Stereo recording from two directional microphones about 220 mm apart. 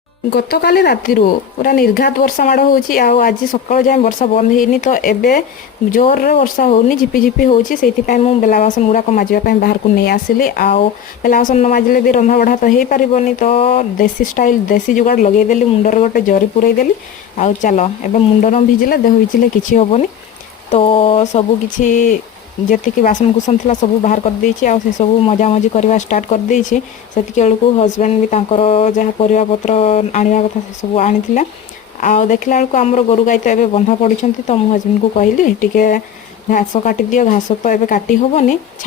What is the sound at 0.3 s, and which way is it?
Speech, 45° left (ahead or behind).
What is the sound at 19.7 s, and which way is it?
Speech, 30° left (ahead or behind).